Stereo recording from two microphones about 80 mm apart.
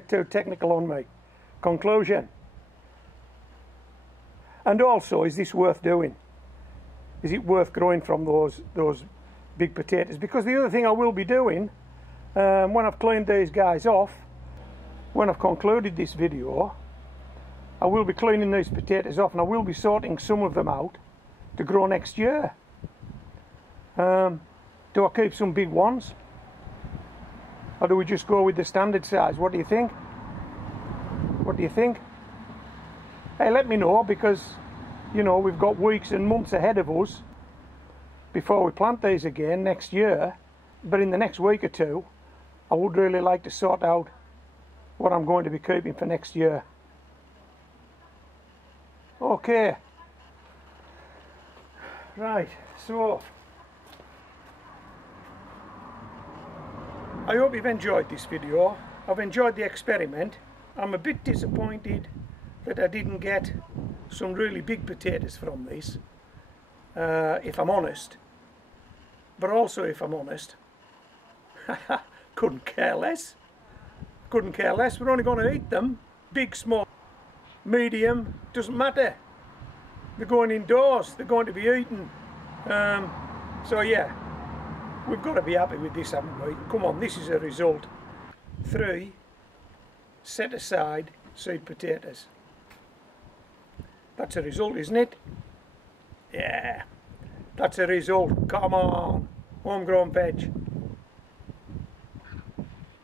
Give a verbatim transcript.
Too technical on me. Conclusion. And also, is this worth doing? Is it worth growing from those those big potatoes? Because the other thing I will be doing, um, when I've cleaned these guys off, when I've concluded this video, I will be cleaning these potatoes off, and I will be sorting some of them out to grow next year. Um, do I keep some big ones? Or do we just go with the standard size? What do you think? What do you think? Hey, let me know, because, you know, we've got weeks and months ahead of us before we plant these again next year. But in the next week or two, I would really like to sort out what I'm going to be keeping for next year. Okay. Right, so I hope you've enjoyed this video. I've enjoyed the experiment. I'm a bit disappointed that I didn't get some really big potatoes from this, uh, if I'm honest. But also, if I'm honest, couldn't care less. Couldn't care less. We're only going to eat them. Big, small, medium, doesn't matter. They're going indoors. They're going to be eaten. Um, so yeah, we've got to be happy with this, haven't we? Come on, this is a result. Three set aside seed potatoes. That's a result, isn't it? Yeah, that's a result. Come on, homegrown veg.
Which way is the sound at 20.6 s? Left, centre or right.
Right.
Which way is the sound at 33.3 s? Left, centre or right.
Right.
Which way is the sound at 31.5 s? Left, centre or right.
Right.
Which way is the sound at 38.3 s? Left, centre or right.
Right.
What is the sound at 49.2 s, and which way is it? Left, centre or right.
Speech, centre.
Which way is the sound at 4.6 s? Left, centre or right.
Right.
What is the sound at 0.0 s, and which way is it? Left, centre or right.
Speech, right.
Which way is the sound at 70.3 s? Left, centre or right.
Centre.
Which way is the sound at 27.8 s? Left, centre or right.
Right.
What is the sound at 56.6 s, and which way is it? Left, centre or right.
Speech, centre.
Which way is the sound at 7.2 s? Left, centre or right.
Right.